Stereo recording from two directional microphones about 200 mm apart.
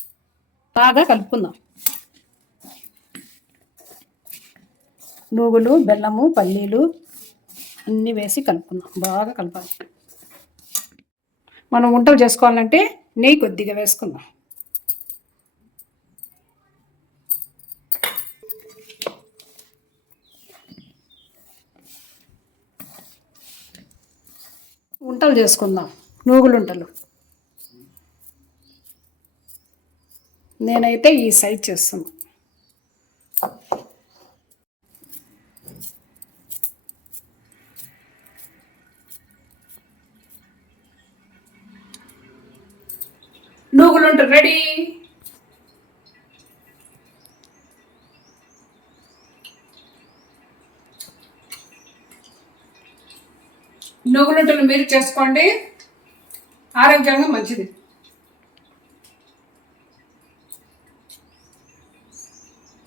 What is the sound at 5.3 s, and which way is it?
Speech, 15° left (ahead or behind).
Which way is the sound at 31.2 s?
40° left (ahead or behind).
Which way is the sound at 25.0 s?
30° left (ahead or behind).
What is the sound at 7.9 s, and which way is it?
Speech, 10° left (ahead or behind).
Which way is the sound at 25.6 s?
40° left (ahead or behind).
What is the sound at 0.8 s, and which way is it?
Speech, 40° left (ahead or behind).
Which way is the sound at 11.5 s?
15° left (ahead or behind).